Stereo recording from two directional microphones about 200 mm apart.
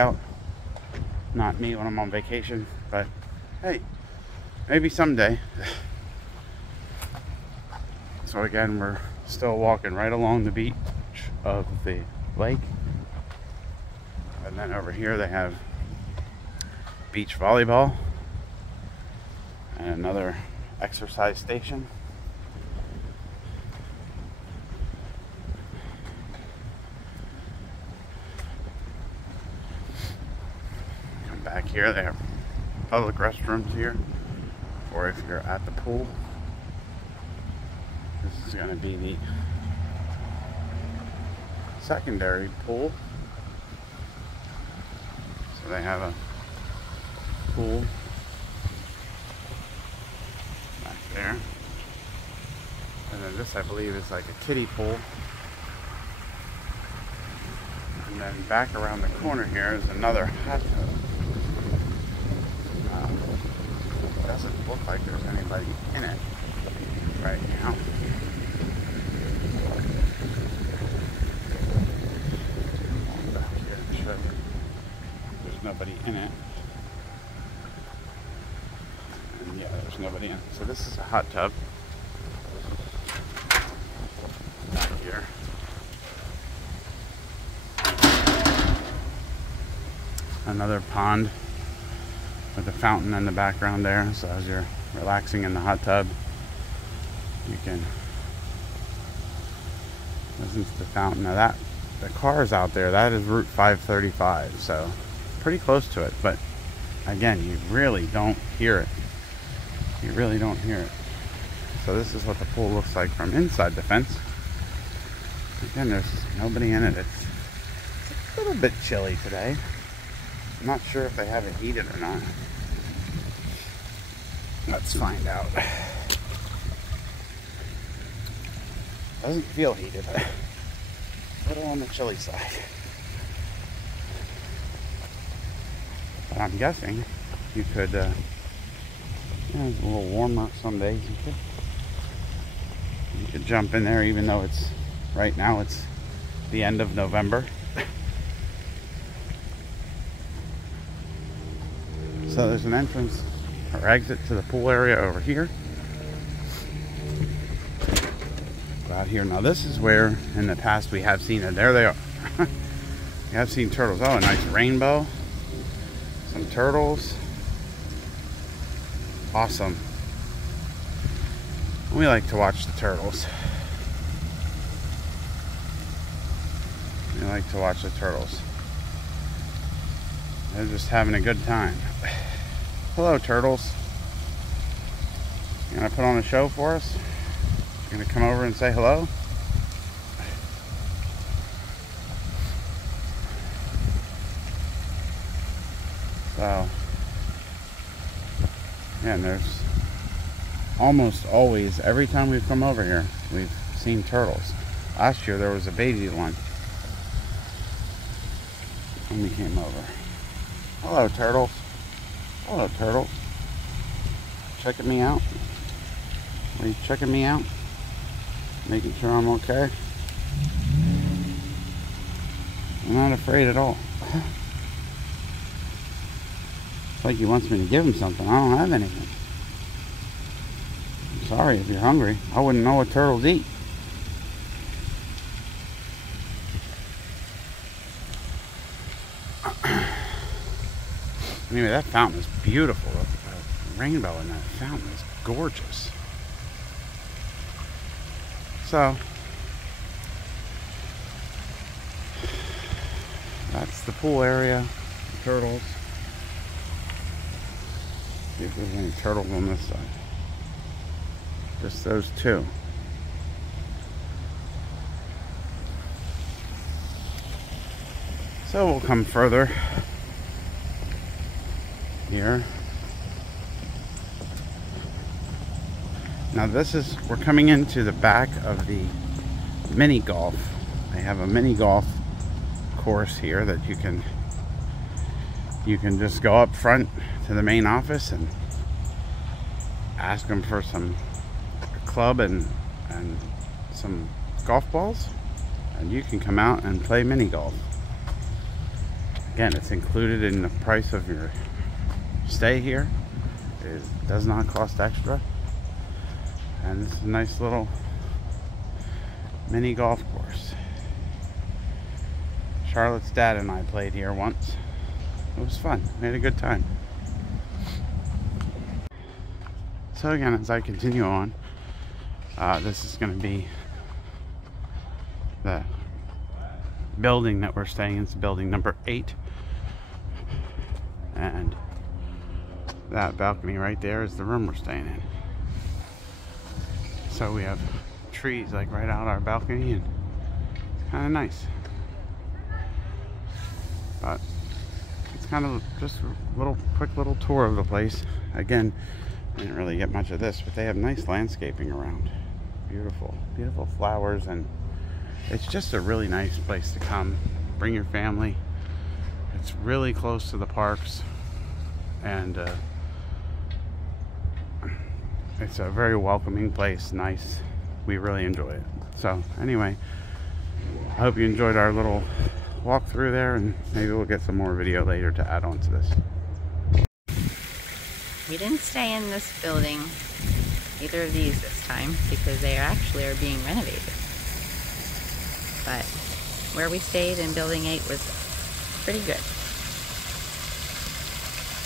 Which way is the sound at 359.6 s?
Centre (ahead or behind).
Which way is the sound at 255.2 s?
55° left (ahead or behind).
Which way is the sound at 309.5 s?
Centre (ahead or behind).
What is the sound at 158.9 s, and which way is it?
Speech, 30° left (ahead or behind).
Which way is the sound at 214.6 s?
20° left (ahead or behind).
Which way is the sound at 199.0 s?
15° right (ahead or behind).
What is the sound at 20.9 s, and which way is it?
Speech, 10° left (ahead or behind).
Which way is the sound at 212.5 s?
20° left (ahead or behind).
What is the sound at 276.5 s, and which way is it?
Speech, centre (ahead or behind).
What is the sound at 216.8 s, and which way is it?
Speech, 20° left (ahead or behind).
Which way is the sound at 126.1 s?
30° left (ahead or behind).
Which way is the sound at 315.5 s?
Centre (ahead or behind).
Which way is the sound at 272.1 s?
20° left (ahead or behind).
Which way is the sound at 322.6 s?
5° right (ahead or behind).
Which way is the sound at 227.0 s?
25° left (ahead or behind).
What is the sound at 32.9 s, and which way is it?
Speech, 5° left (ahead or behind).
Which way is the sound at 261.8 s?
10° right (ahead or behind).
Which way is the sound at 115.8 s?
10° left (ahead or behind).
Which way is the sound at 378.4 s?
Centre (ahead or behind).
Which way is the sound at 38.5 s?
25° left (ahead or behind).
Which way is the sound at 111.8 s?
15° left (ahead or behind).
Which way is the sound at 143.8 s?
20° left (ahead or behind).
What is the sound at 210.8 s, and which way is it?
Speech, 20° left (ahead or behind).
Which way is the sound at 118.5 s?
15° left (ahead or behind).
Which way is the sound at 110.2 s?
Centre (ahead or behind).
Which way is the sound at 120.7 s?
15° left (ahead or behind).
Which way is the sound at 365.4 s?
5° left (ahead or behind).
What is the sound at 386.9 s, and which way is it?
Speech, centre (ahead or behind).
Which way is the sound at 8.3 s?
15° right (ahead or behind).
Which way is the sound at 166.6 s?
5° left (ahead or behind).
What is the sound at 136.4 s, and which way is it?
Speech, 5° left (ahead or behind).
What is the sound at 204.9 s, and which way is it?
Speech, 5° right (ahead or behind).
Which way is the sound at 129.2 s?
15° left (ahead or behind).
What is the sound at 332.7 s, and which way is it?
Speech, 5° left (ahead or behind).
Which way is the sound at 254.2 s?
20° left (ahead or behind).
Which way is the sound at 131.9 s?
20° left (ahead or behind).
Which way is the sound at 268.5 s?
Centre (ahead or behind).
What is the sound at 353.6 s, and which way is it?
Speech, 10° left (ahead or behind).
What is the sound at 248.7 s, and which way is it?
Speech, 5° right (ahead or behind).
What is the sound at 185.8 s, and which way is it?
Speech, 5° left (ahead or behind).